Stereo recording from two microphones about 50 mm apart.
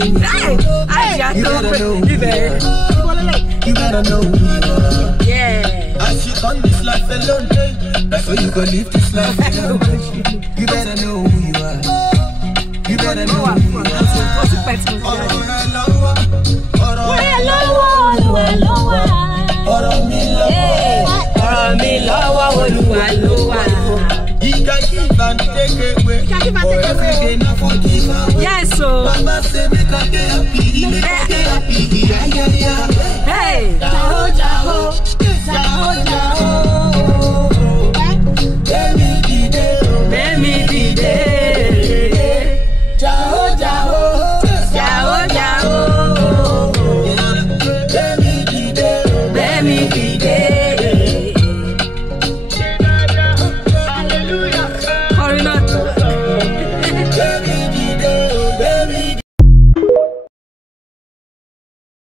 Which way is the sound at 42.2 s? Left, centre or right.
Centre.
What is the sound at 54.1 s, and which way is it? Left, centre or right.
Music, left.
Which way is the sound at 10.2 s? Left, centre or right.
Left.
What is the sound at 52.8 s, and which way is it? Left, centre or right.
Music, left.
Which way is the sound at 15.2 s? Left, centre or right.
Left.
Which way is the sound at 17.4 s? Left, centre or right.
Centre.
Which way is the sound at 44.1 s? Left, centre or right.
Left.